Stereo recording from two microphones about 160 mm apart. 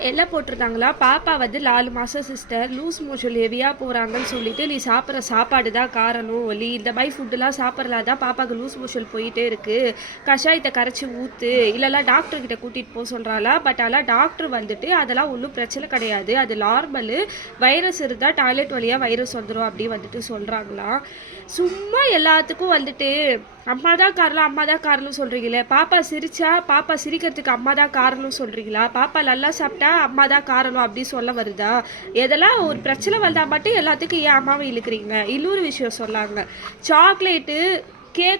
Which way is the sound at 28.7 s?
60° right (ahead or behind).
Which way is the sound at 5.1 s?
55° right (ahead or behind).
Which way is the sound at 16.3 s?
60° right (ahead or behind).